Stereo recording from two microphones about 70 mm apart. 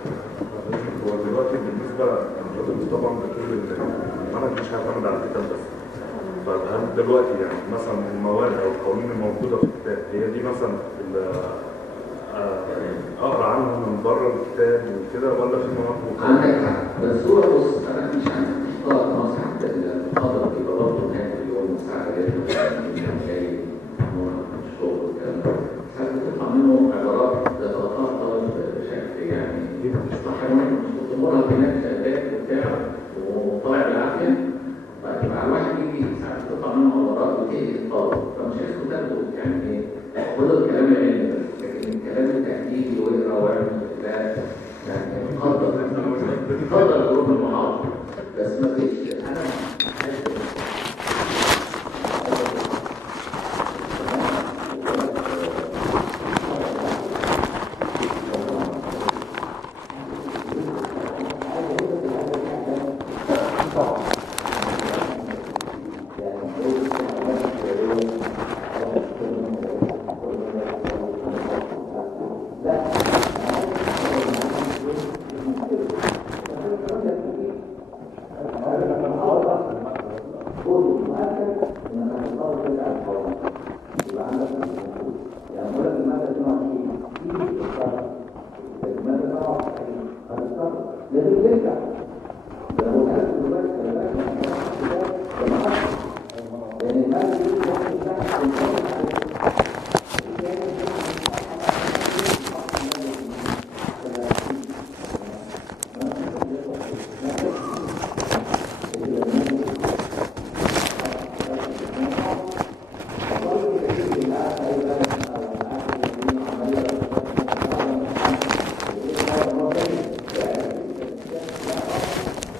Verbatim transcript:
هو دلوقتي بالنسبه لحضرتك طبعا بتقول ان المنهج مش هيعتمد على الكتاب بس. فهل دلوقتي يعني مثلا المواد او القوانين الموجوده في الكتاب هي دي مثلا اقرا عنها من بره الكتاب وكده ولا في مواد؟ عندك حق، بس هو بص انا مش هختار خلاص حتى المحاضره بتبقى برضه نهايه اليوم الساعه ثلاثة جاي من الشغل والكلام ده، ساعات بتطلع منه عبارات تتخطى بشكل يعني مش صحيح، مش تمرها هناك اداء وبتاع وطالع بالعافيه، فمع الواحد يجي ساعات تطلع منه عبارات وتهدي الطالب، فمش عايزكم تاخدوا يعني ايه كل الكلام العلمي بس، لكن الكلام التحليلي واقرا واعمل لا يعني قدر قدر ظروف المحاضره بس ما فيش انا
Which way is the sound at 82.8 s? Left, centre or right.
Right.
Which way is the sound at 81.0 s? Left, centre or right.
Right.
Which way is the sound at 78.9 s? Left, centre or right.
Right.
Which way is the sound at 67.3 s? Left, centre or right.
Centre.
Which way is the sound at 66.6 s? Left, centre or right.
Centre.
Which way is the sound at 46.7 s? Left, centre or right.
Left.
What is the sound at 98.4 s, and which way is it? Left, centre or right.
Music, centre.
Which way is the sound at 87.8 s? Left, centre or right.
Right.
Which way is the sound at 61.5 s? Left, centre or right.
Centre.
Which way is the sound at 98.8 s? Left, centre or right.
Centre.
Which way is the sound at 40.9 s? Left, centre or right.
Left.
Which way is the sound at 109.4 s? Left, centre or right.
Right.